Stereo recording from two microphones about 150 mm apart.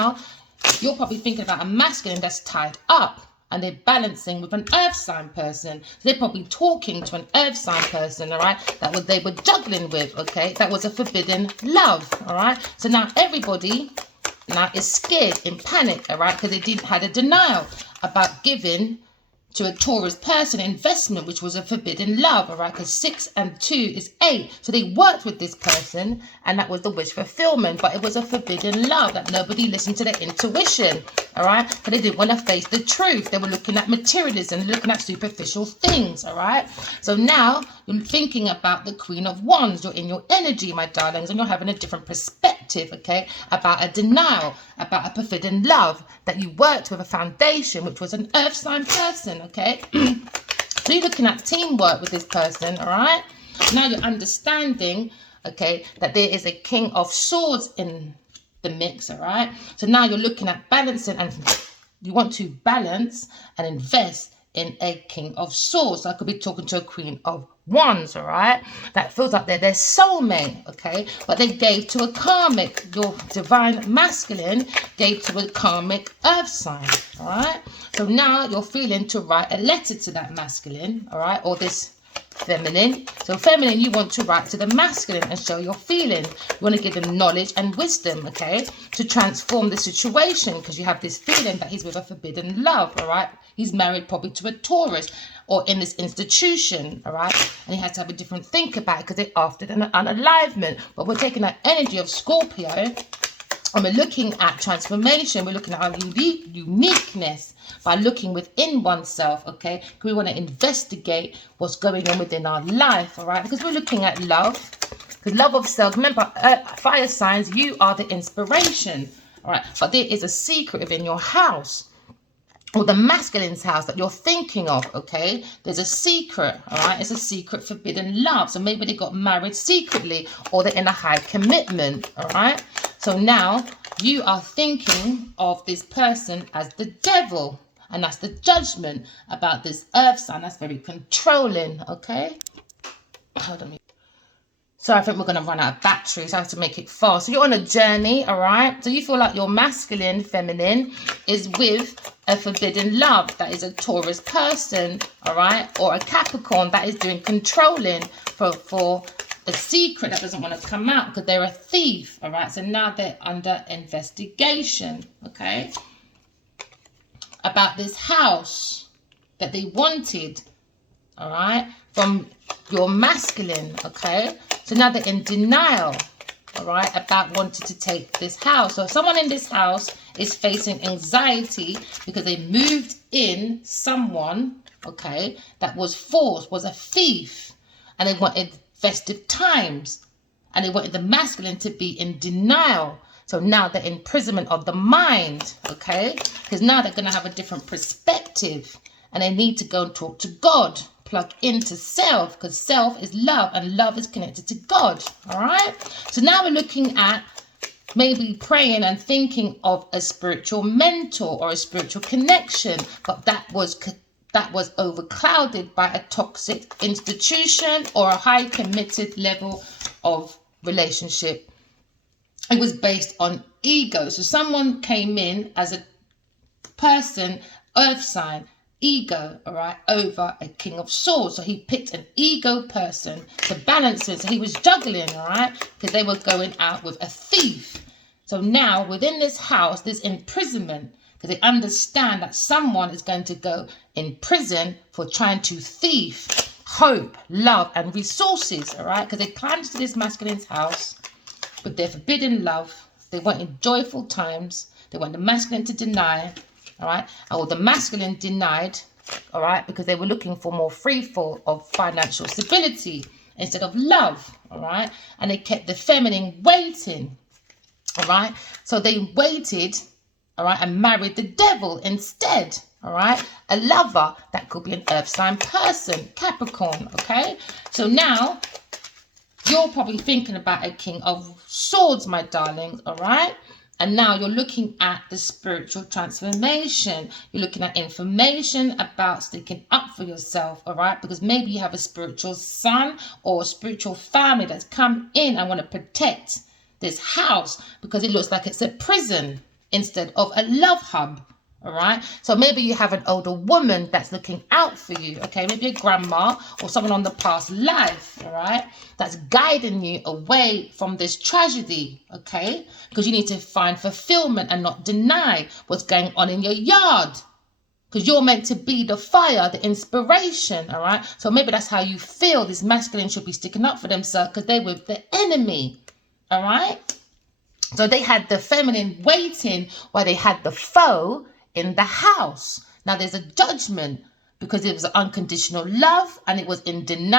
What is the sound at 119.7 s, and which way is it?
Speech, 25° left (ahead or behind).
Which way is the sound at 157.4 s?
25° left (ahead or behind).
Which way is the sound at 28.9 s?
30° left (ahead or behind).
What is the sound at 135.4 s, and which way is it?
Speech, 40° left (ahead or behind).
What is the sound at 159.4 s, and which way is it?
Speech, 30° left (ahead or behind).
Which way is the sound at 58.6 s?
35° left (ahead or behind).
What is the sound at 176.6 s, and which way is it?
Speech, 30° left (ahead or behind).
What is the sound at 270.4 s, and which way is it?
Speech, 25° left (ahead or behind).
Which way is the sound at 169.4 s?
35° left (ahead or behind).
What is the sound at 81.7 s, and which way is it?
Chopping, 5° left (ahead or behind).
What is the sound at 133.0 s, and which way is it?
Speech, 30° left (ahead or behind).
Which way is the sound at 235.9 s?
35° left (ahead or behind).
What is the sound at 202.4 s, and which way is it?
A woman's voice, 30° left (ahead or behind).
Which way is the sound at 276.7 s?
15° left (ahead or behind).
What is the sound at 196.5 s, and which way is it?
A woman's voice, 25° left (ahead or behind).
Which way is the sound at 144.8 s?
15° left (ahead or behind).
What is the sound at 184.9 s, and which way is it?
A woman's voice, 30° left (ahead or behind).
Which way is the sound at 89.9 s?
20° left (ahead or behind).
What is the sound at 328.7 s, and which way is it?
A woman's voice, 35° left (ahead or behind).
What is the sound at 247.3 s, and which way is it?
Speech, 20° left (ahead or behind).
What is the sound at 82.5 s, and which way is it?
Speech, 20° left (ahead or behind).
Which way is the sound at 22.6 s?
25° left (ahead or behind).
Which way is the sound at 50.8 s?
30° left (ahead or behind).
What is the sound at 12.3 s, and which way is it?
A child's voice, 30° left (ahead or behind).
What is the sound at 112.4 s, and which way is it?
Speech, 20° left (ahead or behind).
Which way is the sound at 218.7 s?
35° left (ahead or behind).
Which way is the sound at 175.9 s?
10° left (ahead or behind).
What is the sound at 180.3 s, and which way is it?
Speech, 40° left (ahead or behind).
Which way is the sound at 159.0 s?
10° left (ahead or behind).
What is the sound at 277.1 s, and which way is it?
A woman's voice, 30° left (ahead or behind).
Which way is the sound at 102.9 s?
10° left (ahead or behind).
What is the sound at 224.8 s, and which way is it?
A woman's voice, 35° left (ahead or behind).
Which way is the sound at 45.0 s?
35° left (ahead or behind).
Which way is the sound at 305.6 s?
30° left (ahead or behind).